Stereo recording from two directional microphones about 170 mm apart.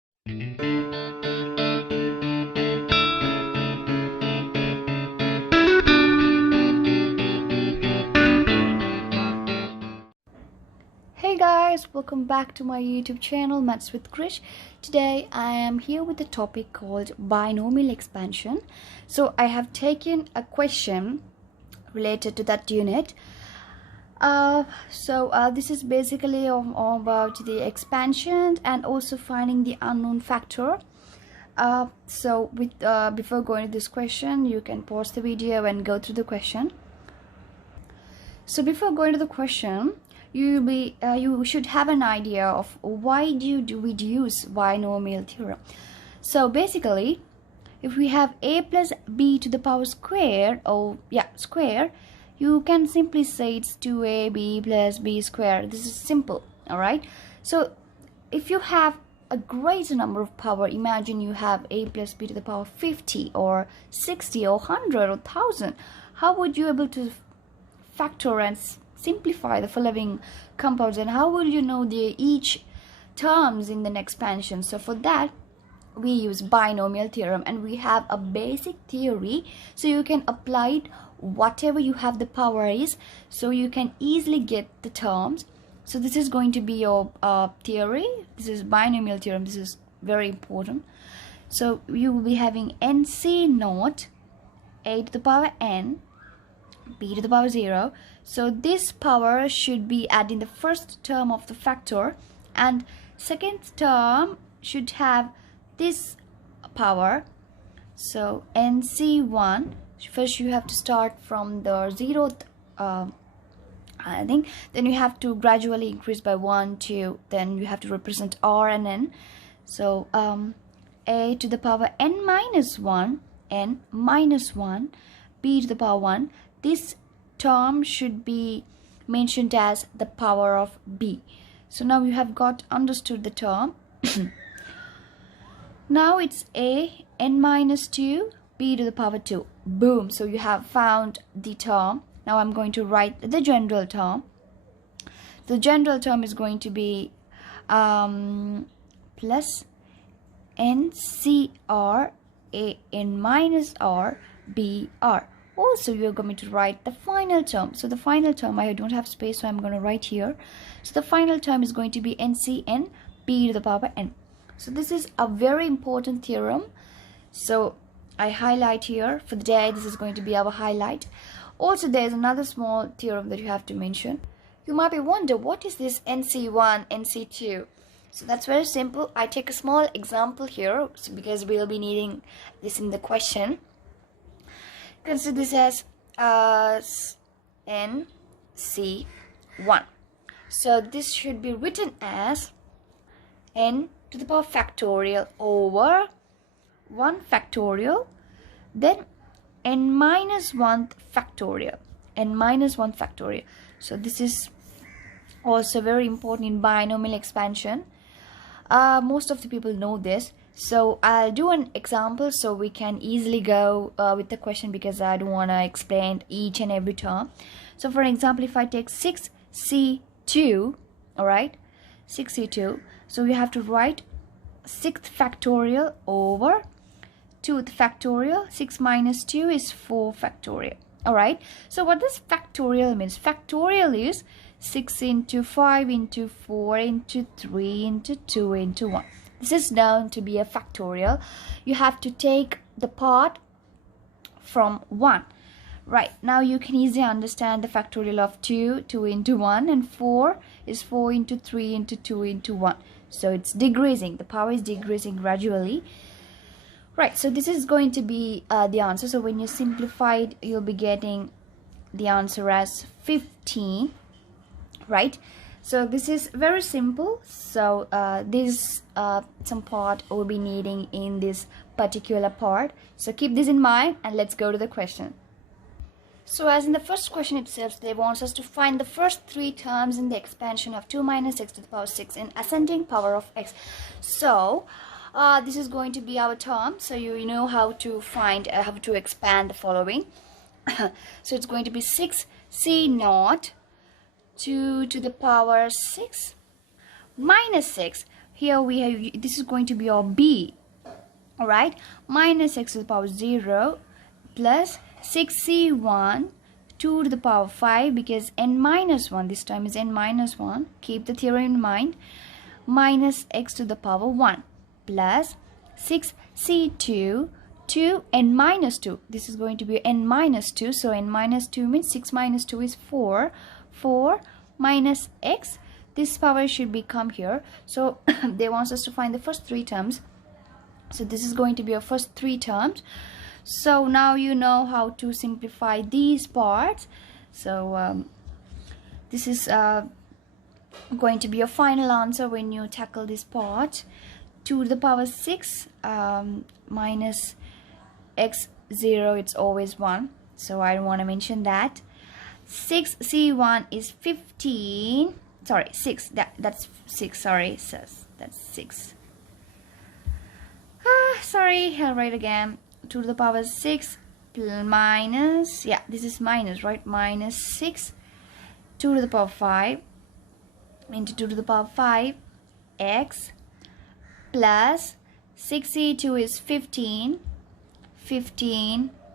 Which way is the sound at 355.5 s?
50° right (ahead or behind).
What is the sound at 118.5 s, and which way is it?
A woman's voice, 30° right (ahead or behind).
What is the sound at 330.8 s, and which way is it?
A woman's voice, 25° right (ahead or behind).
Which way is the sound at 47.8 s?
35° right (ahead or behind).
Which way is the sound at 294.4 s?
60° right (ahead or behind).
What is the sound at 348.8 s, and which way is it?
A woman's voice, 40° right (ahead or behind).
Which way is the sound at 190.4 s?
30° right (ahead or behind).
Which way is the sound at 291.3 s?
55° right (ahead or behind).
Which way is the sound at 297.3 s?
45° right (ahead or behind).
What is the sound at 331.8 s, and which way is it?
Speech, 25° right (ahead or behind).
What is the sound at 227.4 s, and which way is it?
A woman's voice, 40° right (ahead or behind).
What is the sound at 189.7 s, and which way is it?
Speech, 50° right (ahead or behind).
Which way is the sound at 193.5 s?
40° right (ahead or behind).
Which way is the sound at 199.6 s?
40° right (ahead or behind).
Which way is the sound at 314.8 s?
40° right (ahead or behind).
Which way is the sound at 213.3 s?
30° right (ahead or behind).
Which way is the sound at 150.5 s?
35° right (ahead or behind).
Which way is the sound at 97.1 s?
50° right (ahead or behind).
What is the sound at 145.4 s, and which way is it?
A child's voice, 50° right (ahead or behind).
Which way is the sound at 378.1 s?
50° right (ahead or behind).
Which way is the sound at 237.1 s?
35° right (ahead or behind).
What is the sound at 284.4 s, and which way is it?
Speech, 30° right (ahead or behind).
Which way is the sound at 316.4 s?
35° right (ahead or behind).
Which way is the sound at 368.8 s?
45° right (ahead or behind).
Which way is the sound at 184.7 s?
45° right (ahead or behind).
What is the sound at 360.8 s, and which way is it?
A woman's voice, 45° right (ahead or behind).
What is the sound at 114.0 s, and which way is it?
A woman's voice, 40° right (ahead or behind).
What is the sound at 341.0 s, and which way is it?
A woman's voice, 55° right (ahead or behind).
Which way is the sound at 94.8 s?
55° right (ahead or behind).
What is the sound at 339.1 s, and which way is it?
A woman's voice, 50° right (ahead or behind).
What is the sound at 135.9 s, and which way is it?
A woman's voice, 40° right (ahead or behind).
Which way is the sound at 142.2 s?
30° right (ahead or behind).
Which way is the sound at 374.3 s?
45° right (ahead or behind).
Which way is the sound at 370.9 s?
50° right (ahead or behind).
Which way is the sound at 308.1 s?
40° right (ahead or behind).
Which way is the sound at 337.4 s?
50° right (ahead or behind).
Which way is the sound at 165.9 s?
25° right (ahead or behind).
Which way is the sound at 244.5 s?
30° right (ahead or behind).